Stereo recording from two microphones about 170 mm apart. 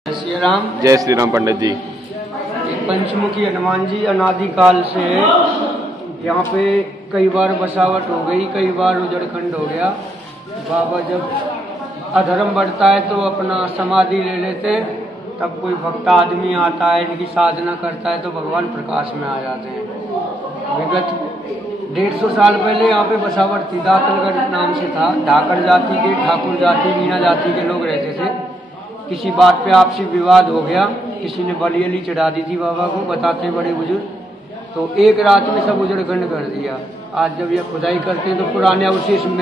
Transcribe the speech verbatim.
जय श्री राम। जय श्री राम पंडित जी। पंचमुखी हनुमान जी अनादिकाल से यहाँ पे कई बार बसावट हो गई, कई बार उजड़खंड हो गया। बाबा जब अधर्म बढ़ता है तो अपना समाधि ले लेते, तब कोई भक्त आदमी आता है, इनकी साधना करता है तो भगवान प्रकाश में आ जाते हैं। विगत डेढ़ सौ साल पहले यहाँ पे बसावट थी, दातलगढ़ नाम से था। ढाकर जाति के, ठाकुर जाति, मीणा जाति के लोग रहते थे। किसी बात पे आपसी विवाद हो गया, किसी ने बलियली चढ़ा दी थी बाबा को, बताते बड़े बुजुर्ग, तो एक रात में सब उजड़खंड कर दिया। आज जब ये खुदाई करते हैं तो पुराने अवशेष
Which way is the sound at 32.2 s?
5° right (ahead or behind).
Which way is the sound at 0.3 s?
Centre (ahead or behind).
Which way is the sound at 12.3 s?
Centre (ahead or behind).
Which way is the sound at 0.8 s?
20° right (ahead or behind).